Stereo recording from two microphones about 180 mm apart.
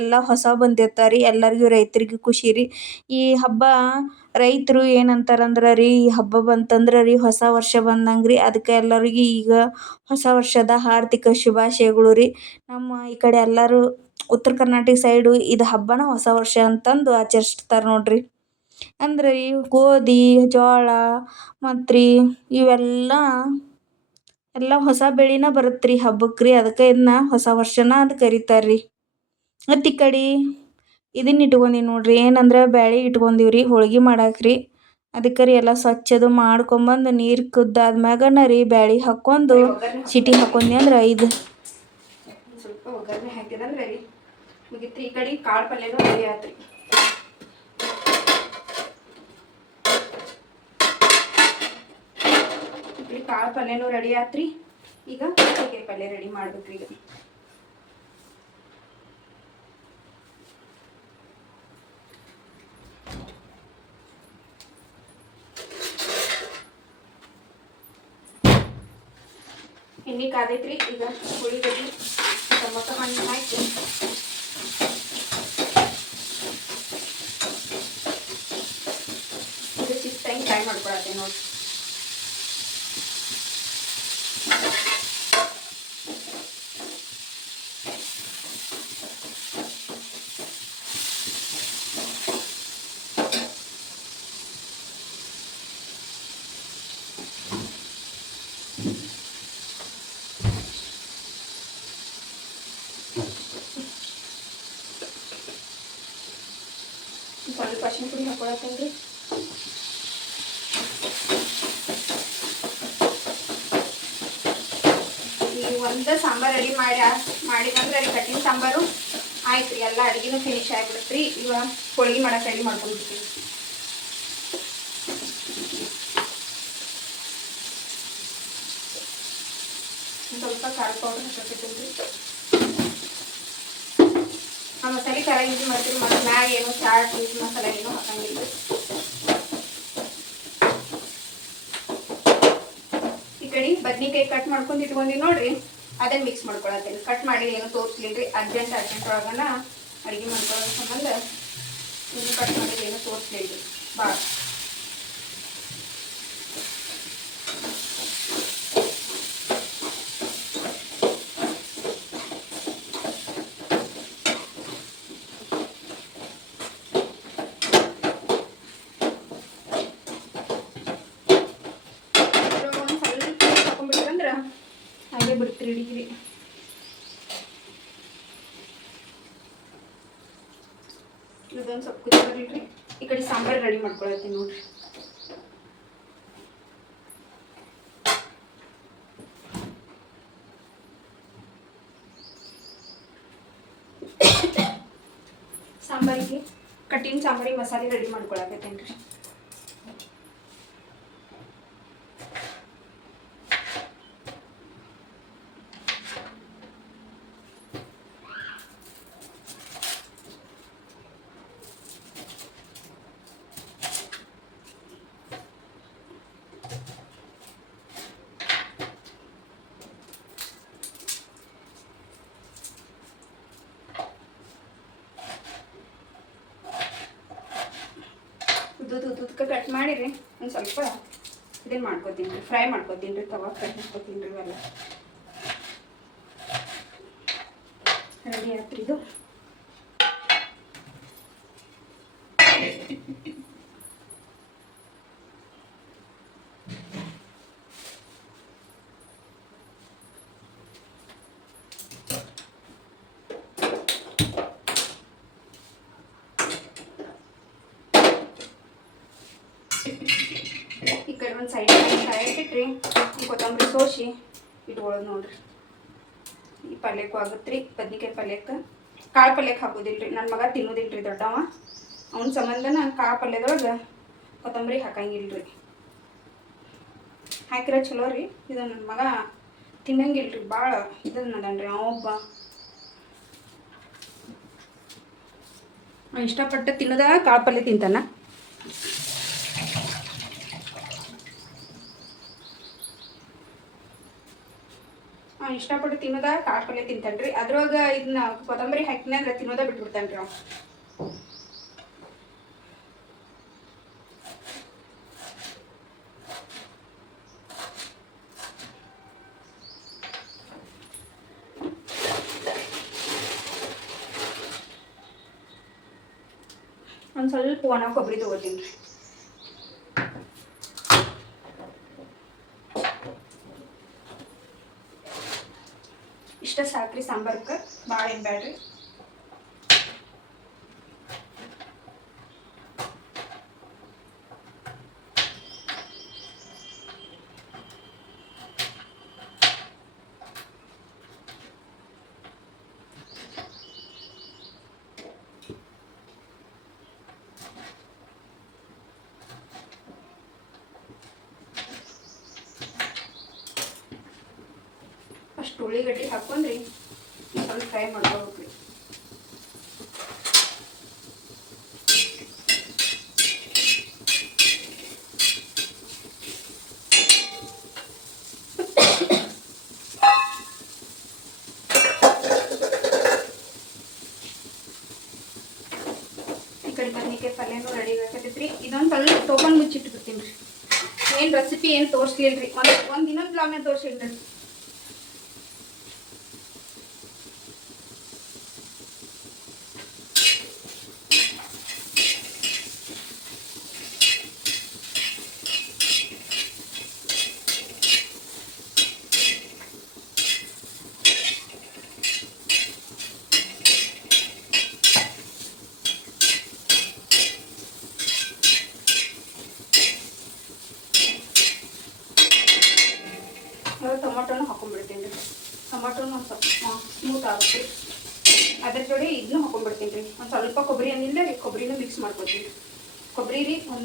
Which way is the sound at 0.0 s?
40° right (ahead or behind).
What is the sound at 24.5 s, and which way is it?
Speech, 40° right (ahead or behind).